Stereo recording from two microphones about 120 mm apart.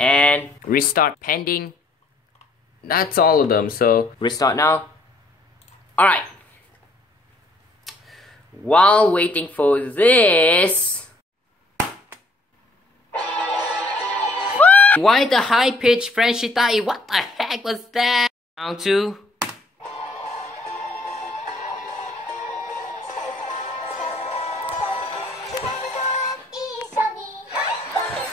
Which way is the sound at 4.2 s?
30° left (ahead or behind).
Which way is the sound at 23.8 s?
60° left (ahead or behind).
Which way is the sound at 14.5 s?
15° left (ahead or behind).